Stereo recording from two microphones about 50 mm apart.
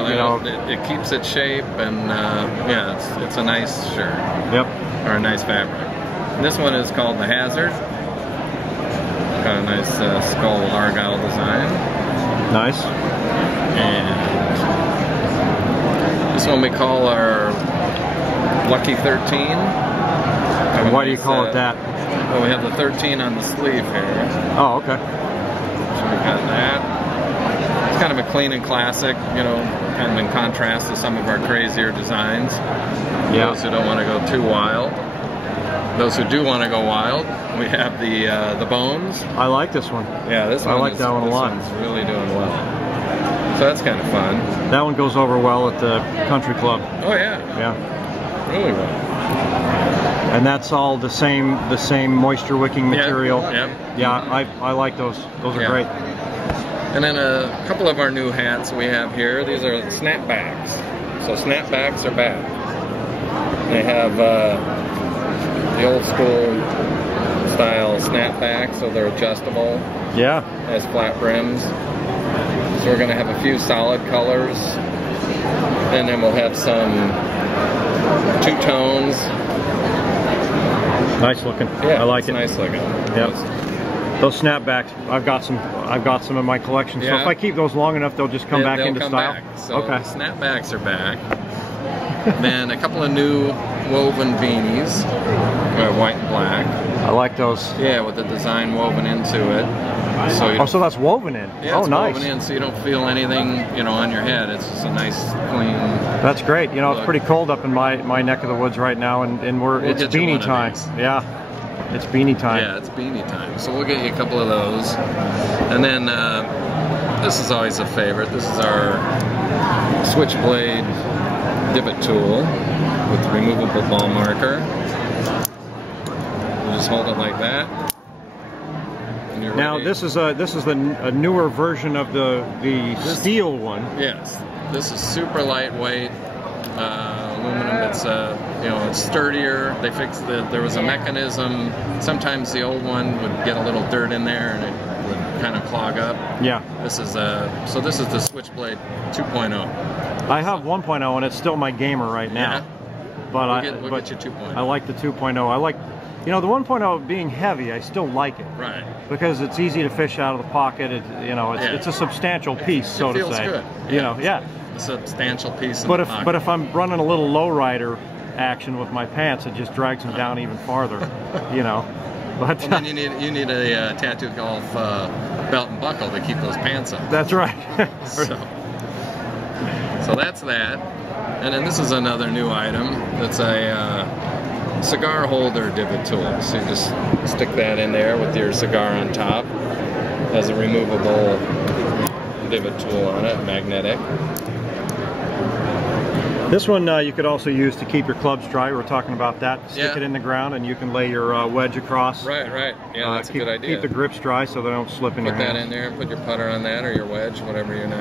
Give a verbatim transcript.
You know, it, it keeps its shape, and uh, yeah, it's, it's a nice shirt. Yep. Or a nice fabric. And this one is called the Hazard. Got a nice uh, skull argyle design. Nice. And this one we call our Lucky thirteen. And why do you call uh, it that? Well, we have the thirteen on the sleeve here. Oh, okay. So we got that. It's kind of a clean and classic, you know, kind of in contrast to some of our crazier designs. Yeah. Those who don't want to go too wild. Those who do want to go wild, we have the uh, the Bones. I like this one. Yeah, this one. I like is, that one a lot. This one's really doing well. So that's kind of fun. That one goes over well at the country club. Oh yeah. Yeah. Really well. And that's all the same the same moisture wicking material. Yeah. Yeah. Yeah, I I like those. Those are yeah. great. And then a couple of our new hats we have here. These are snapbacks. So snapbacks are back. They have uh, the old school style snapback, so they're adjustable. Yeah. Has flat brims. So we're going to have a few solid colors, and then we'll have some two tones. Nice looking. Yeah, I like it. Nice looking. Yep. Those snapbacks, I've got some. I've got some in my collection. Yeah. So if I keep those long enough, they'll just come yeah, back into come style. Back. So okay. The snapbacks are back. Then a couple of new woven beanies, uh, white and black. I like those. Yeah, with the design woven into it. So you oh, so that's woven in. Yeah, oh, it's nice. Woven in, so you don't feel anything, you know, on your head. It's just a nice, clean. That's great. You know, look. It's pretty cold up in my my neck of the woods right now, and and we're we'll it's beanie time. Yeah, it's beanie time. Yeah, it's beanie time. So we'll get you a couple of those, and then uh, this is always a favorite. This is our switchblade divot tool with removable ball marker. You just hold it like that. Now ready. this is a this is the a newer version of the the this, steel one. Yes, this is super lightweight uh, aluminum. It's uh, you know it's sturdier. They fixed the there was a mechanism. Sometimes the old one would get a little dirt in there and it would kind of clog up. Yeah. This is a so this is the Switchblade two point oh. I have one point oh and it's still my gamer right now. Yeah. But we'll get, I we'll but get you two point oh. I like the two point oh. I like. You know, the one point oh being heavy, I still like it. Right. Because it's easy to fish out of the pocket. It, you know, it's, yeah. it's a substantial piece, so it feels to say. Good. You yeah. know, yeah. A substantial piece. But in if the pocket. but if I'm running a little lowrider action with my pants, it just drags them down even farther. You know. But well, then you need you need a uh, tattoo golf uh, belt and buckle to keep those pants up. That's right. so, so that's that. And then this is another new item. That's a. Uh, cigar holder divot tool. So you just stick that in there with your cigar on top. It has a removable divot tool on it, magnetic. This one uh, you could also use to keep your clubs dry. We were talking about that. Stick yeah. it in the ground and you can lay your uh, wedge across. Right, right. Yeah, that's uh, keep, a good idea. Keep the grips dry so they don't slip in put your hand. Put that in there and put your putter on that or your wedge, whatever you're not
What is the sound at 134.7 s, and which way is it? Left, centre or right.
Speech, centre.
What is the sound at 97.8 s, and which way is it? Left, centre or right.
Speech, right.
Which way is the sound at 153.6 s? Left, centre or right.
Centre.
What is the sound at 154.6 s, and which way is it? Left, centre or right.
Speech, centre.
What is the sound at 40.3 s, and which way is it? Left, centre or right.
Speech, right.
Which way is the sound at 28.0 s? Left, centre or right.
Right.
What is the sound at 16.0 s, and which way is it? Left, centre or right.
Speech, centre.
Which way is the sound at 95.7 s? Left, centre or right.
Right.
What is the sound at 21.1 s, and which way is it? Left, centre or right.
Speech, right.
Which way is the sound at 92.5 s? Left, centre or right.
Centre.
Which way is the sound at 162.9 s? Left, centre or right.
Centre.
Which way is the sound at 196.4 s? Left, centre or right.
Centre.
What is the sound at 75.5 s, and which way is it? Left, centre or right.
Speech, centre.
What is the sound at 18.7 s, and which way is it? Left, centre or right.
Speech, right.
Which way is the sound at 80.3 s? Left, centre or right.
Centre.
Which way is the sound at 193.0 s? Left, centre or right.
Centre.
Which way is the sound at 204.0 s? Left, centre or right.
Centre.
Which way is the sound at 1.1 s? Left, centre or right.
Centre.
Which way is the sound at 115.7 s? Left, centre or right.
Centre.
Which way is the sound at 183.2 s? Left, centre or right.
Centre.